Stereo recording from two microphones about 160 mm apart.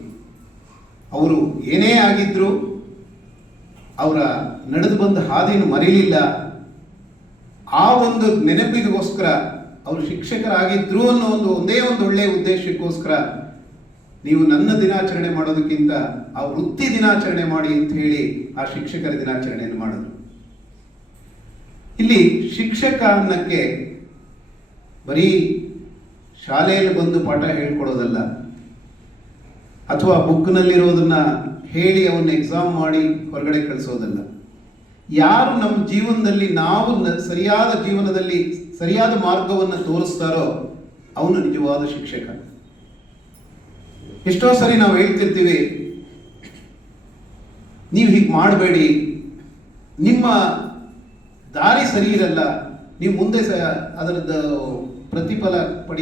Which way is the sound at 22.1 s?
25° left (ahead or behind).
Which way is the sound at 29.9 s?
25° left (ahead or behind).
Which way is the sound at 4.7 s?
25° left (ahead or behind).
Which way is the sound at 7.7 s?
25° left (ahead or behind).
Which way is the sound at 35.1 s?
25° left (ahead or behind).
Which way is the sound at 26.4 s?
25° left (ahead or behind).